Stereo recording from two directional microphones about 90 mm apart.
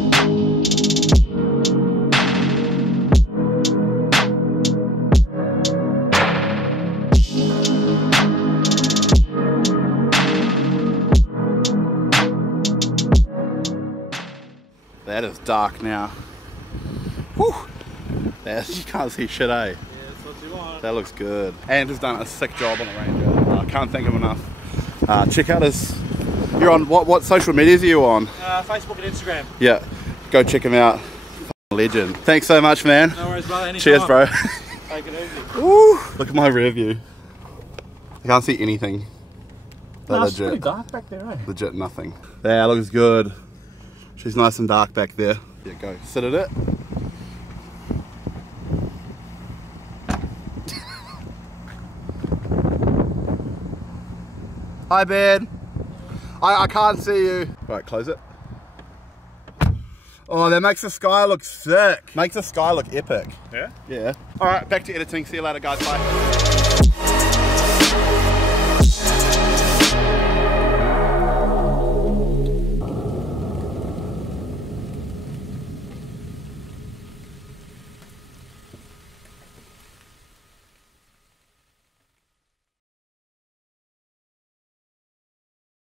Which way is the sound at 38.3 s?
Centre (ahead or behind).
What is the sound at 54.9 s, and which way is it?
Speech, centre (ahead or behind).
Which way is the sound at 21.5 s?
Centre (ahead or behind).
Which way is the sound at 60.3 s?
20° left (ahead or behind).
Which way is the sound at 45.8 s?
Centre (ahead or behind).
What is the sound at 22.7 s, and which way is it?
Speech, 15° right (ahead or behind).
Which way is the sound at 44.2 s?
35° right (ahead or behind).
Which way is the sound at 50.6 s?
Centre (ahead or behind).